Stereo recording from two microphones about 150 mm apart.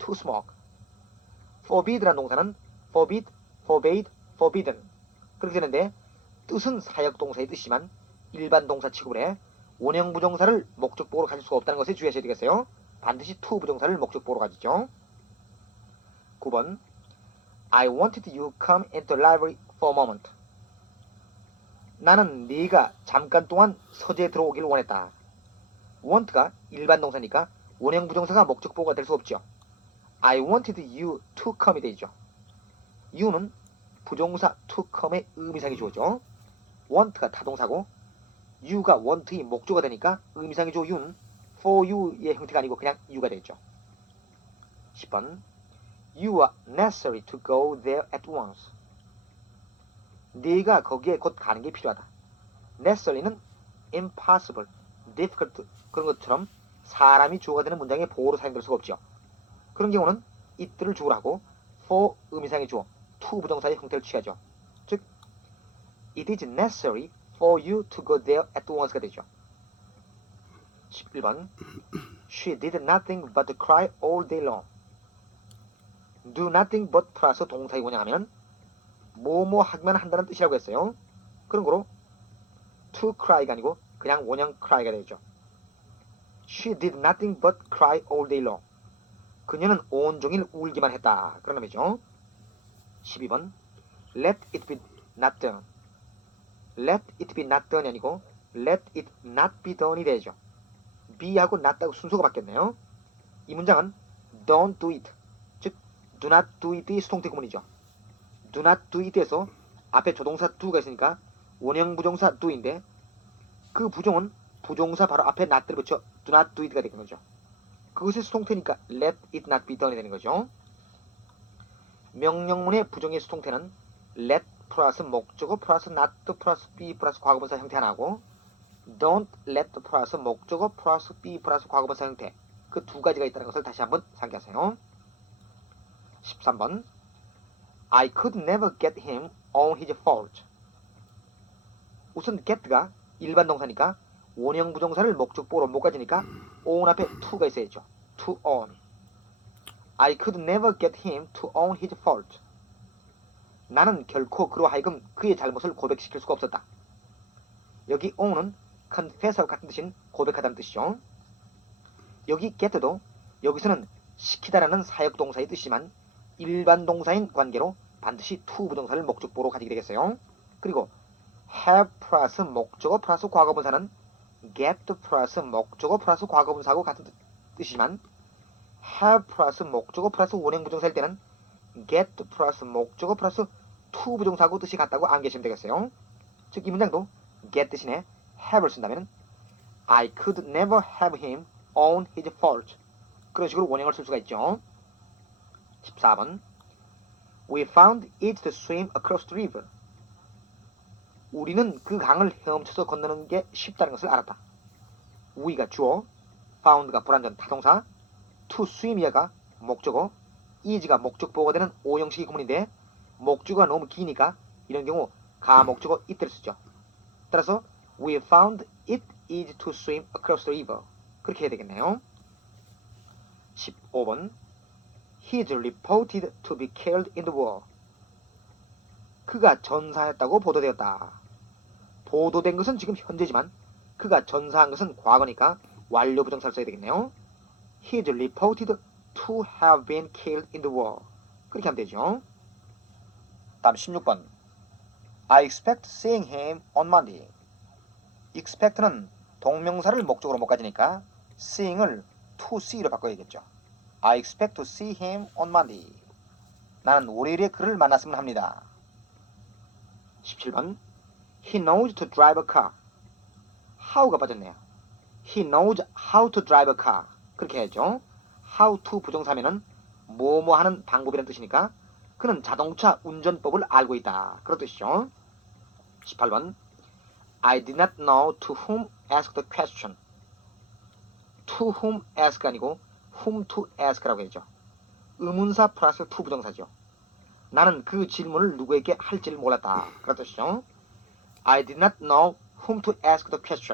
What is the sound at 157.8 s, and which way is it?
Speech, 55° right (ahead or behind).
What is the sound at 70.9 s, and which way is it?
Speech, 50° right (ahead or behind).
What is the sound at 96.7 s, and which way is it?
Speech, 55° right (ahead or behind).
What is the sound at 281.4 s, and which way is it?
Speech, 45° right (ahead or behind).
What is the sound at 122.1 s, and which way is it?
Speech, 50° right (ahead or behind).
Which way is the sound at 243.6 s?
50° right (ahead or behind).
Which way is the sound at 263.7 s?
50° right (ahead or behind).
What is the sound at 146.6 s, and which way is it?
Speech, 50° right (ahead or behind).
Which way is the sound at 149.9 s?
50° right (ahead or behind).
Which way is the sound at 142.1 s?
50° right (ahead or behind).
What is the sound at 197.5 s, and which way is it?
Speech, 50° right (ahead or behind).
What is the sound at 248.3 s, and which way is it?
A man's voice, 50° right (ahead or behind).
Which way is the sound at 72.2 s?
50° right (ahead or behind).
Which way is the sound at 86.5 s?
50° right (ahead or behind).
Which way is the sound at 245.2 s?
50° right (ahead or behind).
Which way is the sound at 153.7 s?
50° right (ahead or behind).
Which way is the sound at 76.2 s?
50° right (ahead or behind).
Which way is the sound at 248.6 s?
50° right (ahead or behind).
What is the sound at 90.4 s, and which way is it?
Speech, 50° right (ahead or behind).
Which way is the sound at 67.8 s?
55° right (ahead or behind).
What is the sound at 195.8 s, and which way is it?
Speech, 55° right (ahead or behind).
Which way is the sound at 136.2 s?
50° right (ahead or behind).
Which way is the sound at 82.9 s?
50° right (ahead or behind).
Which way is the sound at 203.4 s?
50° right (ahead or behind).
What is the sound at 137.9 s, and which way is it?
Speech, 50° right (ahead or behind).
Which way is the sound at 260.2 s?
50° right (ahead or behind).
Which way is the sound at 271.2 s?
50° right (ahead or behind).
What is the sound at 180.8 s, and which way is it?
Speech, 50° right (ahead or behind).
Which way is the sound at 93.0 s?
55° right (ahead or behind).